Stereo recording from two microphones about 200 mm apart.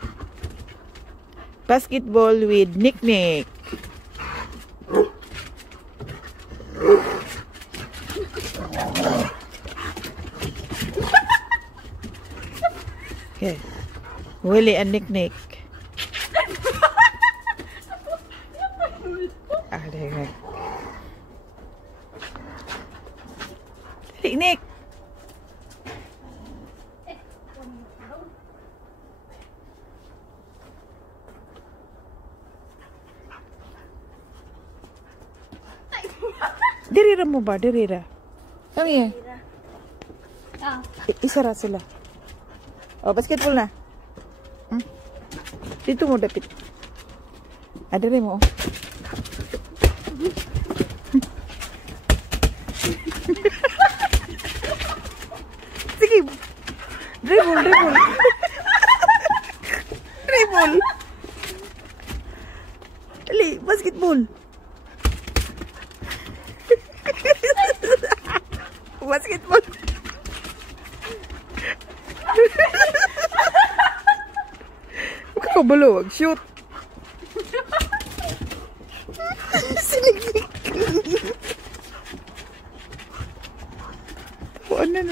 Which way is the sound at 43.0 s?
20° right (ahead or behind).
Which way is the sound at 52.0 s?
10° left (ahead or behind).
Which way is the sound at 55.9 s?
10° right (ahead or behind).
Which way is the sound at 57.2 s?
10° right (ahead or behind).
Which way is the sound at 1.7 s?
Centre (ahead or behind).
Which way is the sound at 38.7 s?
20° right (ahead or behind).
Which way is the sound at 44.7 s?
15° right (ahead or behind).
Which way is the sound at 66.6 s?
10° right (ahead or behind).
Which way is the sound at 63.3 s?
20° right (ahead or behind).